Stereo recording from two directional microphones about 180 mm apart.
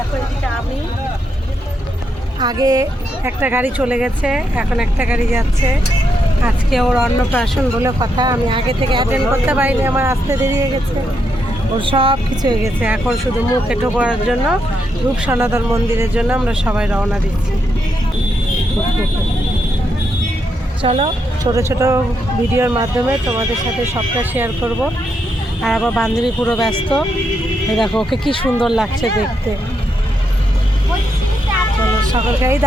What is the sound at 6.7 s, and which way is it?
Speech, centre (ahead or behind).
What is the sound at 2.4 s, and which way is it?
Speech, 20° right (ahead or behind).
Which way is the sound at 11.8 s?
30° right (ahead or behind).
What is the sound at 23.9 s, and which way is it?
Speech, 10° right (ahead or behind).